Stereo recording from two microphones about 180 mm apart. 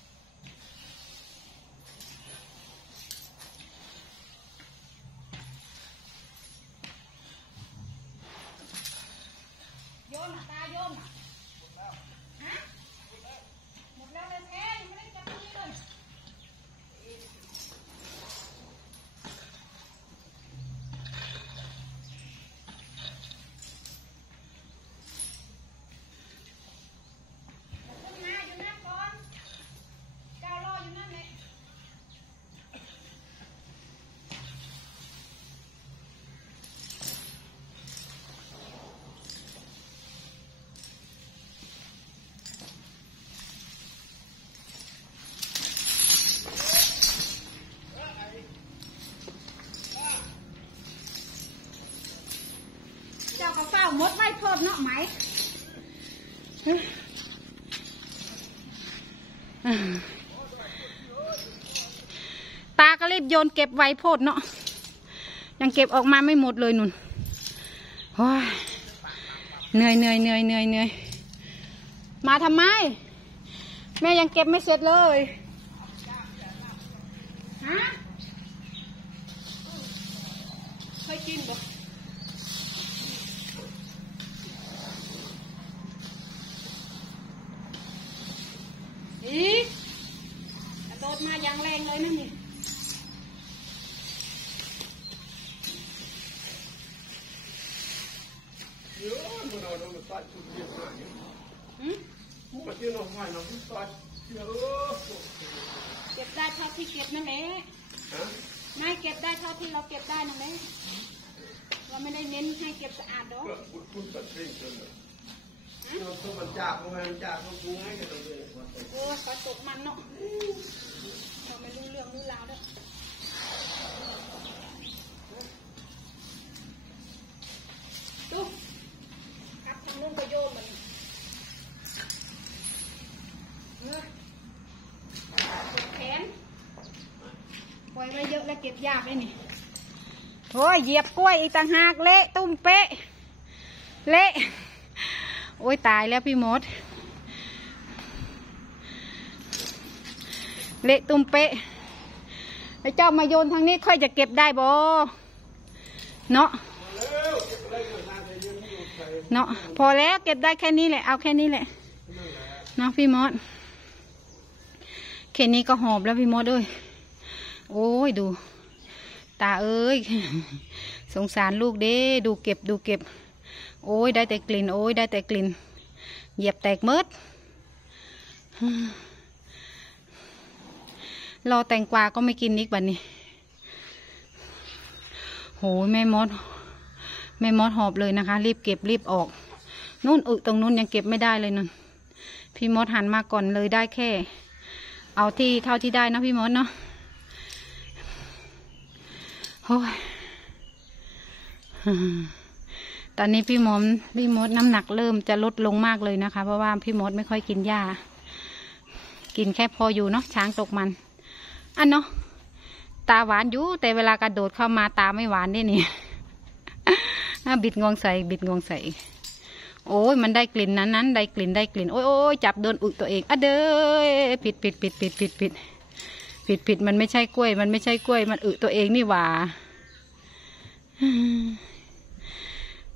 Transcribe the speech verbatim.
โยนตาโยนฮะหมดแล้วเลยแท้ยังไม่ได้จับนี่เลยเจ้าก็เฝ้ามดไว้โทษเนาะไหมตาก็รีบโยนเก็บไว้โพดเนาะยังเก็บออกมาไม่หมดเลยนุ่นโอ้ยเหนื่อยเหนื่อยเหนื่อยเหนื่อยเหนื่อยมาทำไมแม่ยังเก็บไม่เสร็จเลยฮะเคยกินบ่อีกระโดดมาอย่างแรงเลยนั่นนี่เยอะมันเอาลงมาตัดชุดเยอะมากอืมมุกกระเทียมน้องใหม่น้องตัดเยอะเก็บได้เท่าที่เก็บนั่นแหละไม่เก็บได้เท่าที่เราเก็บได้นั่นแหละเราไม่ได้เน้นให้เก็บสะอาดดอกคุณตัดเองจนเราต้องมันจับมันจับมันปูง่ายกันเลยโอ้ปลาตกมันเนาะเราไม่รู้เรื่องรู้ราวด้วยดูครับทางนู้นก็โยนมันเนื้อแขนปล่อยไว้เยอะแล้วเก็บยากเลยนี่โอ้ยเหยียบกล้วยอีกต่างหากเละตุ้มเป๊ะเละโอ้ยตายแล้วพี่มดเละตุ้มเป๊ะไอ้เจ้ามาโยนทางนี้ค่อยจะเก็บได้บ่เนาะเนาะพอแล้วเก็บได้แค่นี้แหละเอาแค่นี้แหละเนาะพี่มดแค่นี้ก็หอบแล้วพี่มดเอ้ยโอ้ยดูตาเอ้ยสงสารลูกเด้ดูเก็บดูเก็บโอ้ยได้แต่กลิ่นโอ้ยได้แต่กลิ่นเหยียบแตกเมิดรอแตงกวาก็ไม่กินนิกบัดนี้โหแม่มดแม่มดหอบเลยนะคะรีบเก็บรีบออกนู่นอึตรงนู้นยังเก็บไม่ได้เลยนั่นพี่มดหันมาก่อนเลยได้แค่เอาที่เท่าที่ได้นะพี่มดเนาะโอ้ยตอนนี้พี่มดพี่มดน้ำหนักเริ่มจะลดลงมากเลยนะคะเพราะว่าพี่มดไม่ค่อยกินหญ้ากินแค่พออยู่เนาะช้างตกมันอันเนาะตาหวานอยู่แต่เวลากระโดดเข้ามาตาไม่หวานได้นี่บิดงวงใส่บิดงวงใส่โอ้ยมันได้กลิ่นนั้นนั้นได้กลิ่นได้กลิ่นโอ้ยโอ้ยจับโดนอึตัวเองอ่ะเด้อผิดผิดผิดผิดผิดผิดผิดผิดมันไม่ใช่กล้วยมันไม่ใช่กล้วยมันอึตัวเองนี่หว่า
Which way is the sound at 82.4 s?
30° right (ahead or behind).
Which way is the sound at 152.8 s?
20° left (ahead or behind).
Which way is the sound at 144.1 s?
Centre (ahead or behind).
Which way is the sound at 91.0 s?
40° right (ahead or behind).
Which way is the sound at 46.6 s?
15° right (ahead or behind).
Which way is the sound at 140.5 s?
10° right (ahead or behind).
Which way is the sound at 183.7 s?
15° left (ahead or behind).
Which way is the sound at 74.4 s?
20° right (ahead or behind).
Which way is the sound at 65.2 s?
5° right (ahead or behind).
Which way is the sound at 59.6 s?
5° right (ahead or behind).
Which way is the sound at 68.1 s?
Centre (ahead or behind).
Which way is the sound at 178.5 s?
Centre (ahead or behind).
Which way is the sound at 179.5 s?
Centre (ahead or behind).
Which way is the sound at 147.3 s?
5° left (ahead or behind).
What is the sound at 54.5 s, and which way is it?
Speech, 10° right (ahead or behind).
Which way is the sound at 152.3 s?
5° left (ahead or behind).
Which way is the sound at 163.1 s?
5° left (ahead or behind).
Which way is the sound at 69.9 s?
10° right (ahead or behind).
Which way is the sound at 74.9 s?
45° right (ahead or behind).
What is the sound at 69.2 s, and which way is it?
Duck, 5° right (ahead or behind).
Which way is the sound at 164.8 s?
5° left (ahead or behind).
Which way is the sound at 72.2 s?
Centre (ahead or behind).